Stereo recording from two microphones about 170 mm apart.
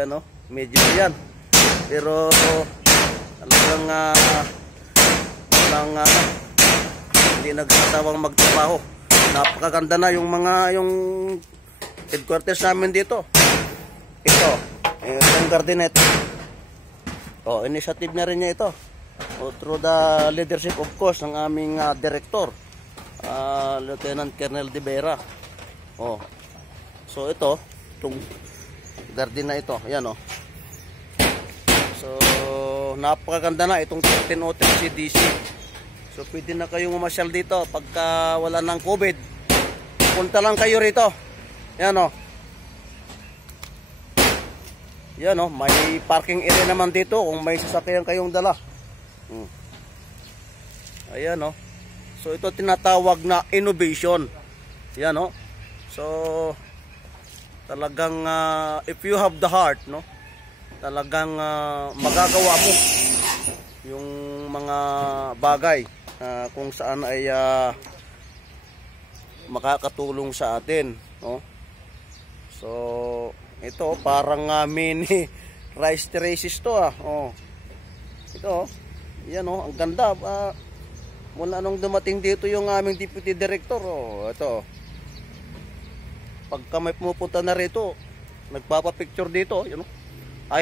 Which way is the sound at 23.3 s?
5° left (ahead or behind).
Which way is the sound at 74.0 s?
5° right (ahead or behind).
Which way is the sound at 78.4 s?
10° right (ahead or behind).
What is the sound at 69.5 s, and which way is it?
Speech, centre (ahead or behind).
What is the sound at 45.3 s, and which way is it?
Speech, 10° left (ahead or behind).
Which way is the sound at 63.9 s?
Centre (ahead or behind).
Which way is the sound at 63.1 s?
50° right (ahead or behind).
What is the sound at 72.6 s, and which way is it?
Speech, centre (ahead or behind).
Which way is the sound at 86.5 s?
Centre (ahead or behind).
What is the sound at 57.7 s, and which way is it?
Speech, centre (ahead or behind).